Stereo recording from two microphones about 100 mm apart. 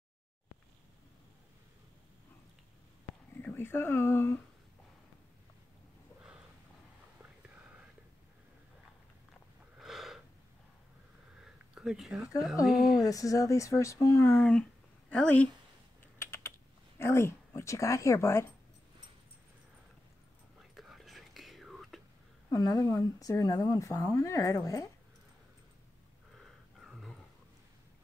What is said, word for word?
Here we go. Good job, Ellie. Oh, this is Ellie's firstborn. Ellie. Ellie, what you got here, bud? Oh my God, is it cute? Another one. Is there another one following it right away?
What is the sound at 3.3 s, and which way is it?
Speech, 20° left (ahead or behind).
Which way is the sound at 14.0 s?
35° left (ahead or behind).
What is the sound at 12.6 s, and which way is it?
Speech, 5° right (ahead or behind).